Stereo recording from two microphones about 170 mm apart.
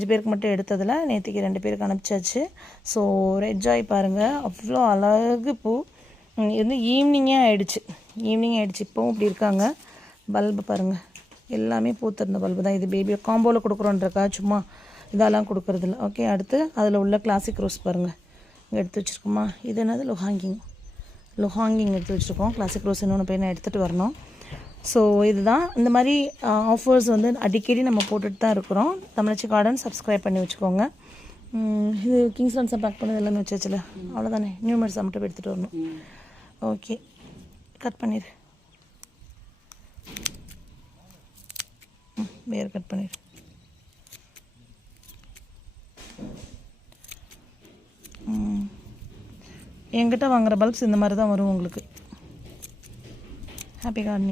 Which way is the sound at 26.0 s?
5° left (ahead or behind).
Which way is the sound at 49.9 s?
Centre (ahead or behind).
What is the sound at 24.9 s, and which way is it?
A woman's voice, centre (ahead or behind).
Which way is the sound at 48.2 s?
10° right (ahead or behind).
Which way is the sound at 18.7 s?
Centre (ahead or behind).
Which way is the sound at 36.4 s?
Centre (ahead or behind).